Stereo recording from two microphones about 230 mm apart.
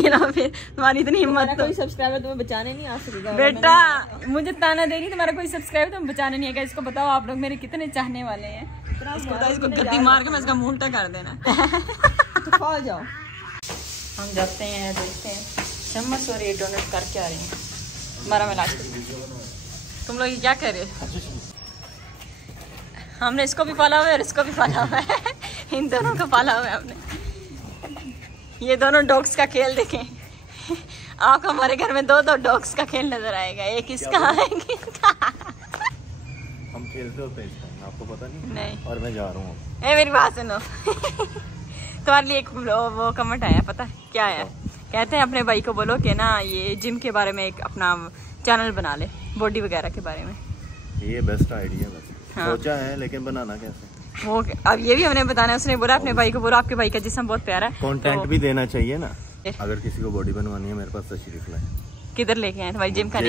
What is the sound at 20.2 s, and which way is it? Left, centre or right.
A woman's voice, centre.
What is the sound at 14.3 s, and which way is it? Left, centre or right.
A woman's voice, centre.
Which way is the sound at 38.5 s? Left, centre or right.
Centre.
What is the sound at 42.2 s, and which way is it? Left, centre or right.
Speech, centre.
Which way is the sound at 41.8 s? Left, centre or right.
Centre.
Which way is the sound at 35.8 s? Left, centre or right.
Centre.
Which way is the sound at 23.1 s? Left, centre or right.
Centre.